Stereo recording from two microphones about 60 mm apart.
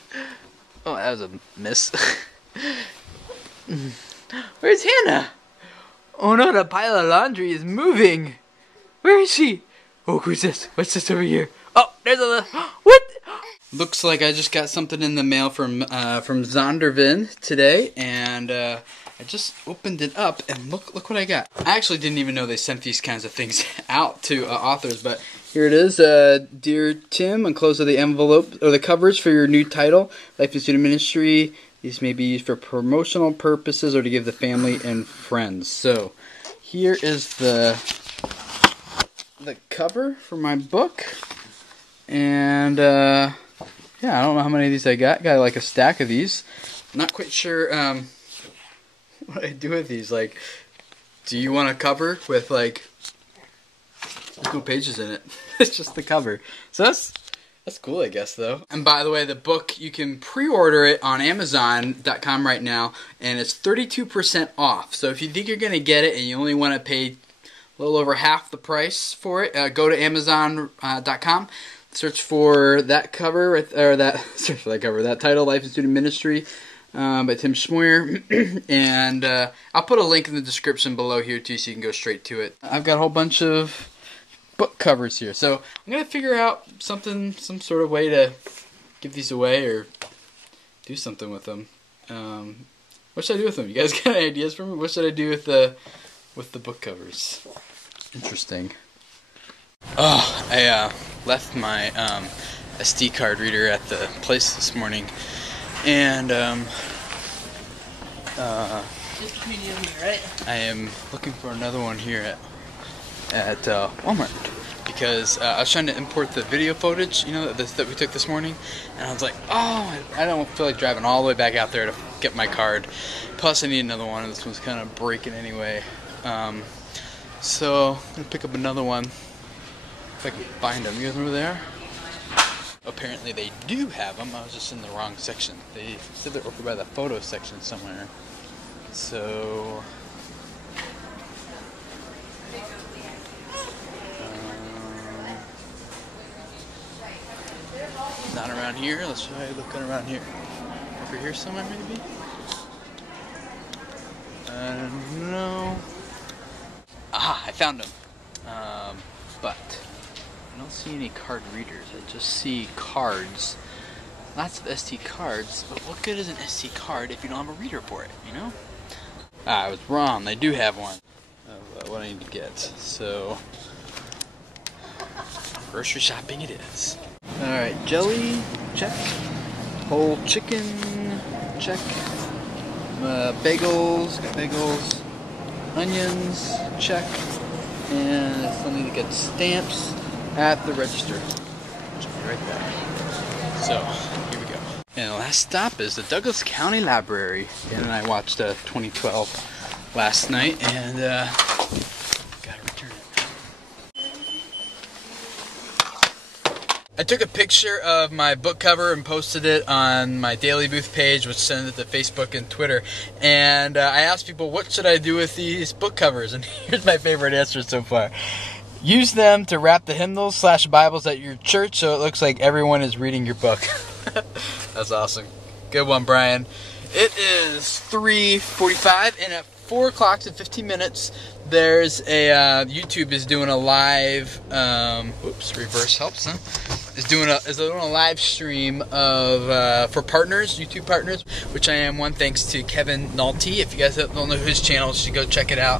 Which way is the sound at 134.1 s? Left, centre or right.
Centre.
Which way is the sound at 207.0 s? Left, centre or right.
Centre.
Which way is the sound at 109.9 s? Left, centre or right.
Right.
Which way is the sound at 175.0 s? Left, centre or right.
Right.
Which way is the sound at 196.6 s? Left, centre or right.
Left.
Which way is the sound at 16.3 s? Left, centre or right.
Centre.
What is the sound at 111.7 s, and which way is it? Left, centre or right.
Speech, centre.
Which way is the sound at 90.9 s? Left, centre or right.
Centre.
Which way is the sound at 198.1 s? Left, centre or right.
Centre.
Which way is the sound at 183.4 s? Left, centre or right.
Centre.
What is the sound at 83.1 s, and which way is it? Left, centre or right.
Speech, left.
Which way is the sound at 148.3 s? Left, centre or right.
Centre.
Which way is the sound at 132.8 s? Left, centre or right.
Centre.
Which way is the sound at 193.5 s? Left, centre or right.
Centre.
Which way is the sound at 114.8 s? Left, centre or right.
Centre.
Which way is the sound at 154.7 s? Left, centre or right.
Centre.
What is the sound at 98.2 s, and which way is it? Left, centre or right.
Speech, left.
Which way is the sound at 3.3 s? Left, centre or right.
Centre.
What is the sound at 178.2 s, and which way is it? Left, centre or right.
Speech, centre.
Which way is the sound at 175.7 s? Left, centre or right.
Centre.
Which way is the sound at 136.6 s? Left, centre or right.
Left.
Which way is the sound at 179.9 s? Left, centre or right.
Centre.